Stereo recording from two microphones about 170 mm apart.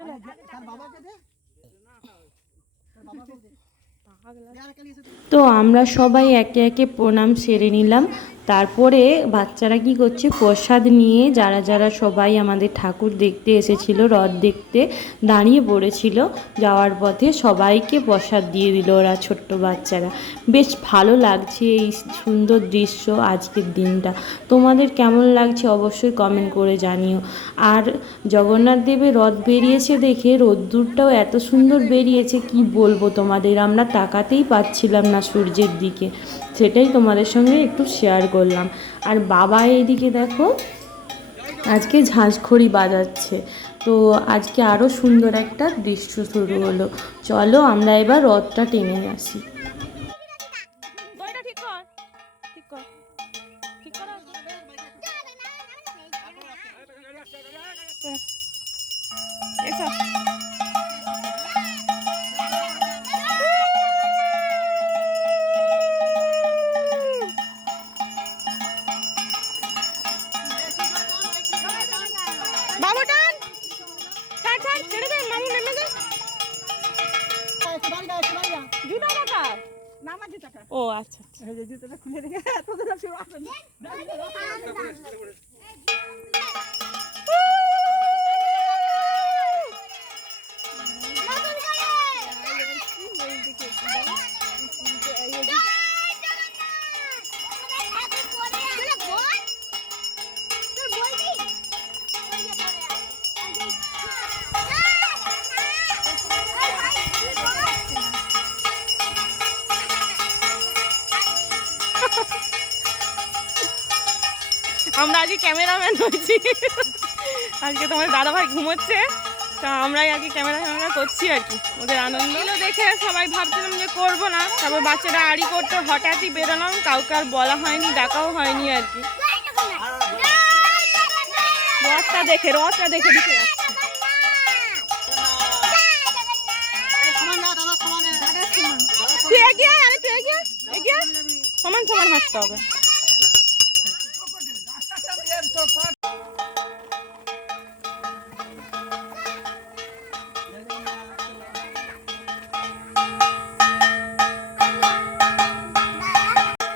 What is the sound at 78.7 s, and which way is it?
Cowbell, 55° right (ahead or behind).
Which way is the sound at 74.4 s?
10° right (ahead or behind).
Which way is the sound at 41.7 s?
45° left (ahead or behind).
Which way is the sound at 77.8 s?
45° right (ahead or behind).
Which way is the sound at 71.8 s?
10° left (ahead or behind).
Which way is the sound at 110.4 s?
10° right (ahead or behind).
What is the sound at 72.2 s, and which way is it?
Music, 5° right (ahead or behind).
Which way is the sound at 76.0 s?
70° right (ahead or behind).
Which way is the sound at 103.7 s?
10° right (ahead or behind).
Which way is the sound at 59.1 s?
5° right (ahead or behind).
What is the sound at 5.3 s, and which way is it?
A woman's voice, 50° left (ahead or behind).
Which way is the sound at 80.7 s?
30° right (ahead or behind).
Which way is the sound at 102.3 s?
25° right (ahead or behind).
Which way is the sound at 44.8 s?
20° left (ahead or behind).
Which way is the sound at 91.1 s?
20° right (ahead or behind).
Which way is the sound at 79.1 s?
40° right (ahead or behind).